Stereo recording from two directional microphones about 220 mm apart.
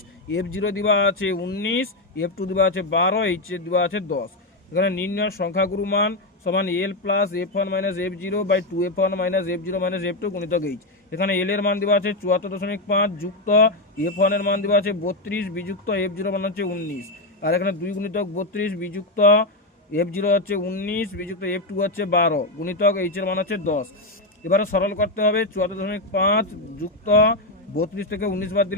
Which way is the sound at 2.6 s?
65° left (ahead or behind).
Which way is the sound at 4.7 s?
45° left (ahead or behind).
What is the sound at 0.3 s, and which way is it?
Speech, 65° left (ahead or behind).